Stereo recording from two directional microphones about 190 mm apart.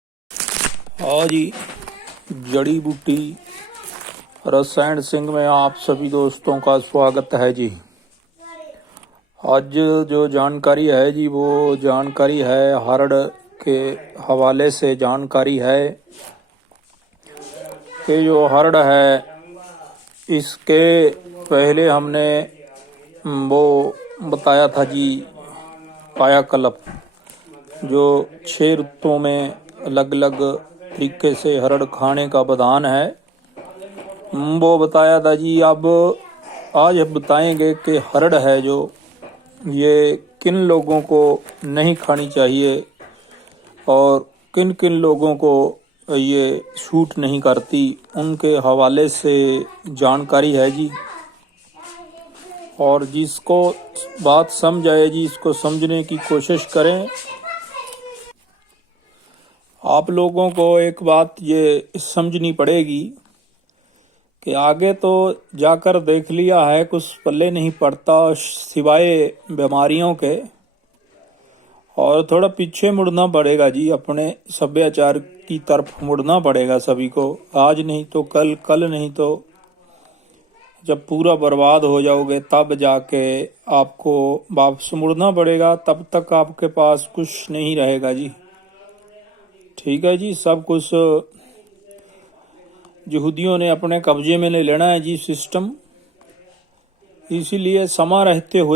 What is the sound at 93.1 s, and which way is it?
A man's voice, 35° right (ahead or behind).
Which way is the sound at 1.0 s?
40° right (ahead or behind).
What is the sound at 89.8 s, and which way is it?
A man's voice, 40° right (ahead or behind).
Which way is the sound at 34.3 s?
25° right (ahead or behind).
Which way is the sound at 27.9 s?
30° right (ahead or behind).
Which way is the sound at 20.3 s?
20° right (ahead or behind).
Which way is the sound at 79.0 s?
40° right (ahead or behind).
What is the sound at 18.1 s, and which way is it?
Speech, 25° right (ahead or behind).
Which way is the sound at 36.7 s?
30° right (ahead or behind).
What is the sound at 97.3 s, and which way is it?
A man's voice, 35° right (ahead or behind).